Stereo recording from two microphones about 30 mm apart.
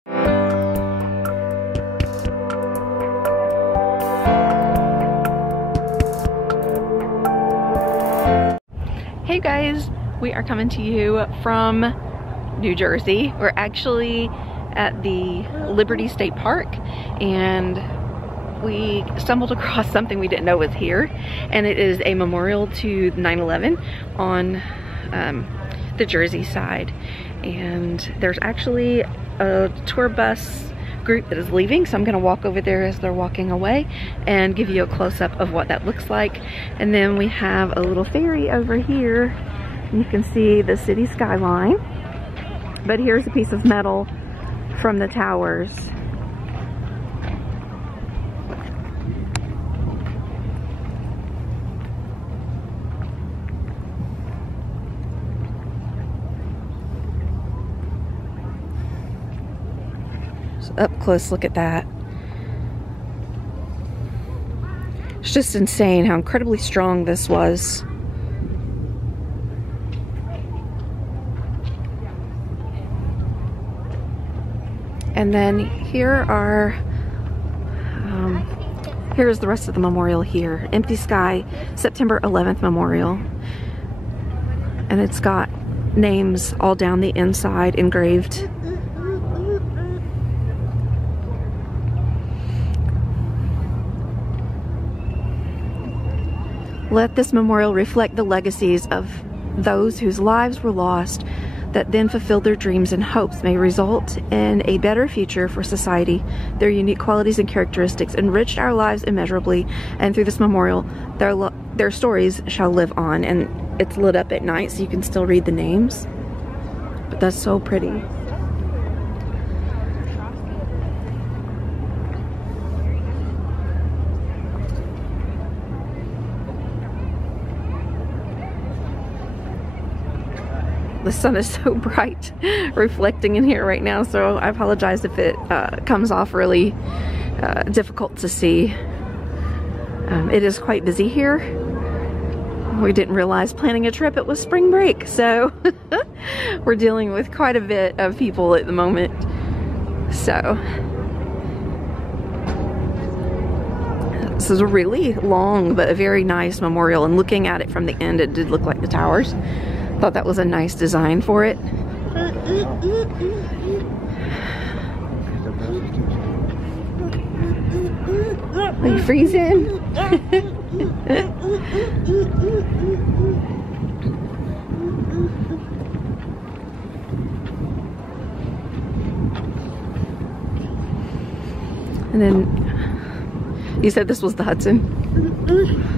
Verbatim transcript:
Hey guys, we are coming to you from New Jersey. We're actually at the Liberty State Park and we stumbled across something we didn't know was here, and it is a memorial to nine eleven on um, the Jersey side. And there's actually a tour bus group that is leaving, so I'm gonna walk over there as they're walking away and give you a close-up of what that looks like. And then we have a little ferry over here. You can see the city skyline, but here's a piece of metal from the towers. Up close look at that. It's just insane how incredibly strong this was. And then here are um, here's the rest of the memorial here. Empty Sky September eleventh Memorial, and it's got names all down the inside engraved. Let this memorial reflect the legacies of those whose lives were lost, that then fulfilled their dreams and hopes, may result in a better future for society. Their unique qualities and characteristics enriched our lives immeasurably, and through this memorial, their, their stories shall live on. And it's lit up at night, so you can still read the names. But that's so pretty. The sun is so bright reflecting in here right now, so I apologize if it uh, comes off really uh, difficult to see. Um, it is quite busy here. We didn't realize planning a trip it was spring break, so we're dealing with quite a bit of people at the moment. So this is a really long but a very nice memorial, and looking at it from the end, it did look like the towers. Thought that was a nice design for it. Are you freezing? And then you said this was the Hudson?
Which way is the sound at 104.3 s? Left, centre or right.
Centre.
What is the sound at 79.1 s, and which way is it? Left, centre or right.
A woman's voice, centre.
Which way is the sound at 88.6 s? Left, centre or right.
Left.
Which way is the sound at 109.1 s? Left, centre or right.
Left.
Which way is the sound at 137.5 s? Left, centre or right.
Left.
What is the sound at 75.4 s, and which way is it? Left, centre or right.
A woman's voice, centre.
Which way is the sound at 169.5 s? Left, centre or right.
Right.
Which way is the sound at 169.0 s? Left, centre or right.
Centre.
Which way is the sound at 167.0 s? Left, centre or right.
Right.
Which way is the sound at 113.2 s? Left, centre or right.
Centre.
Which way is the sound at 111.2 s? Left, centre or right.
Left.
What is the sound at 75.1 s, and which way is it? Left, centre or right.
A woman's voice, right.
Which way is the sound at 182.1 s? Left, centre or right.
Centre.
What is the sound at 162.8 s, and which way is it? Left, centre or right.
Vehicle, right.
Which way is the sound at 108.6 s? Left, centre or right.
Centre.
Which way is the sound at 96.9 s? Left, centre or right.
Centre.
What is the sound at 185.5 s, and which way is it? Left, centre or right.
Speech, right.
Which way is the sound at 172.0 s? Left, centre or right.
Right.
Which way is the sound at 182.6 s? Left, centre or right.
Centre.